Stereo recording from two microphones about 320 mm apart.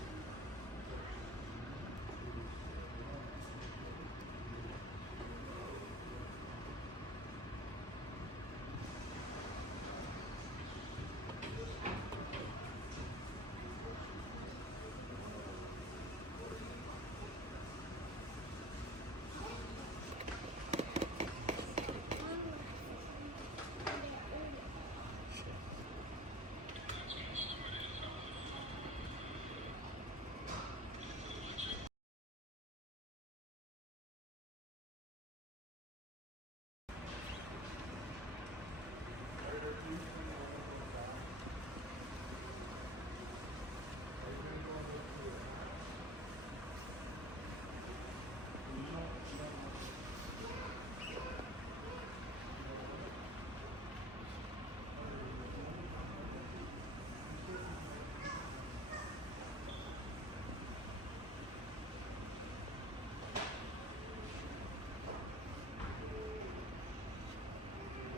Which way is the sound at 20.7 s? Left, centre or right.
Right.